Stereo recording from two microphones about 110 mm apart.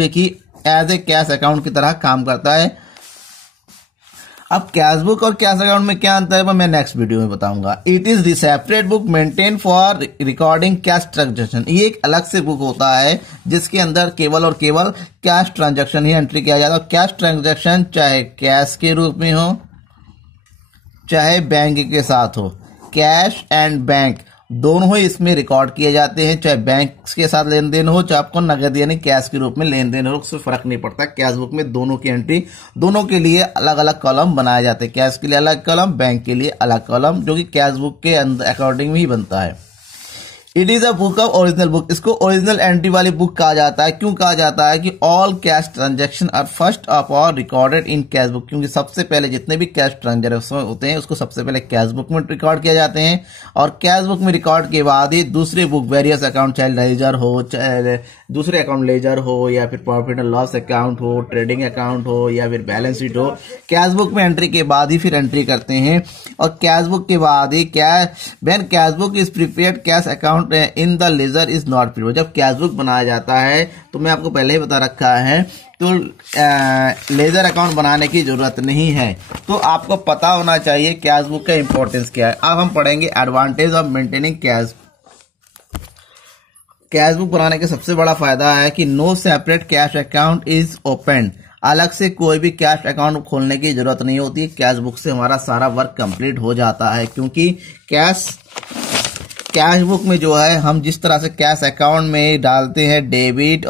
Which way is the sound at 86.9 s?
25° right (ahead or behind).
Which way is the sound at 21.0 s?
30° right (ahead or behind).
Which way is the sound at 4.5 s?
25° right (ahead or behind).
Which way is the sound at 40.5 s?
35° right (ahead or behind).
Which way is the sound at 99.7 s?
25° right (ahead or behind).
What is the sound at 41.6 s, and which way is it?
Speech, 30° right (ahead or behind).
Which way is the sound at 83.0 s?
25° right (ahead or behind).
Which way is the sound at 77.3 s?
35° right (ahead or behind).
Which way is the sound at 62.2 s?
25° right (ahead or behind).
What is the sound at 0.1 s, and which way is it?
Speech, 35° right (ahead or behind).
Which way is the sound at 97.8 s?
20° right (ahead or behind).